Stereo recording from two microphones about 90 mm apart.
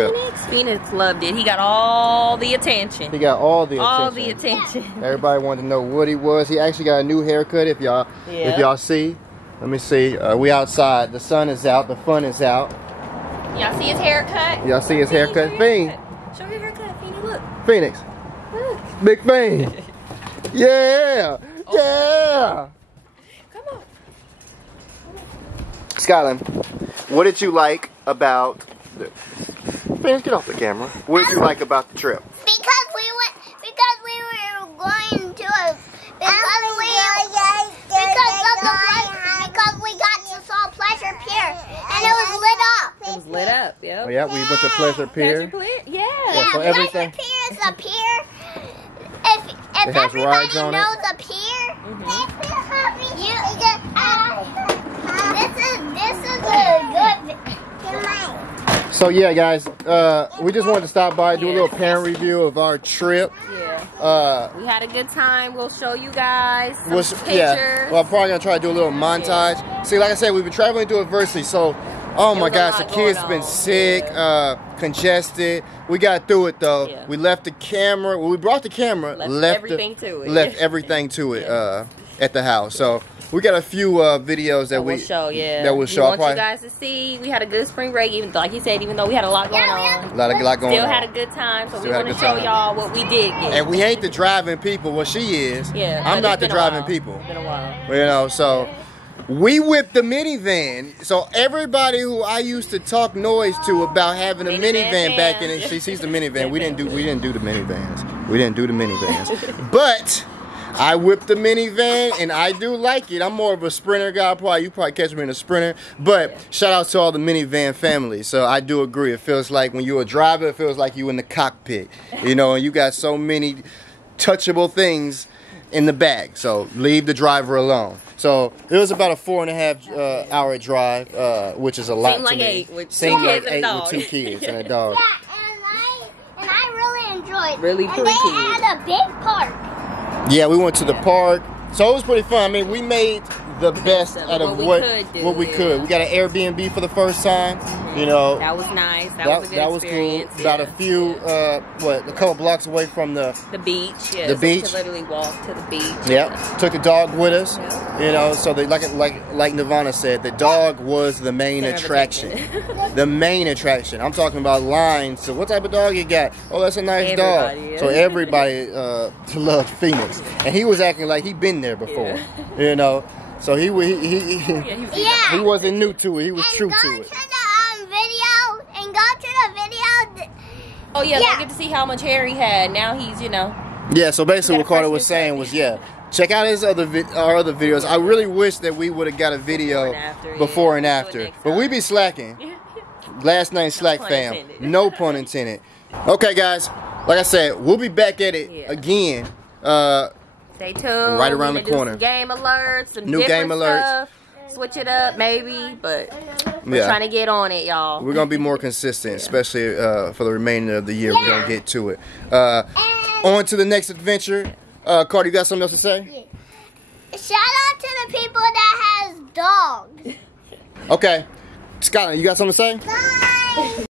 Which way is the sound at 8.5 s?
10° right (ahead or behind).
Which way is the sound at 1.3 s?
20° left (ahead or behind).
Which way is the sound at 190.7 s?
Centre (ahead or behind).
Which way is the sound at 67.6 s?
20° right (ahead or behind).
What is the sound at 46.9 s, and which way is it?
Child singing, centre (ahead or behind).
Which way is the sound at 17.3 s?
20° right (ahead or behind).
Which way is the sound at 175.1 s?
5° right (ahead or behind).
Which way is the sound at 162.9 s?
15° right (ahead or behind).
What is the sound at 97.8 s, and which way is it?
A man's voice, 10° right (ahead or behind).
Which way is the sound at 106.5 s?
15° right (ahead or behind).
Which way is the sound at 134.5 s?
20° right (ahead or behind).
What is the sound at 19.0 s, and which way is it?
Speech, 20° right (ahead or behind).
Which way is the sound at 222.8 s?
20° right (ahead or behind).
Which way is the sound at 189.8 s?
25° right (ahead or behind).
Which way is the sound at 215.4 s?
15° left (ahead or behind).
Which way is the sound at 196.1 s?
10° left (ahead or behind).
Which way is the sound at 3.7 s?
15° left (ahead or behind).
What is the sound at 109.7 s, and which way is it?
A man's voice, 5° right (ahead or behind).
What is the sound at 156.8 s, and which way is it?
Speech, 15° right (ahead or behind).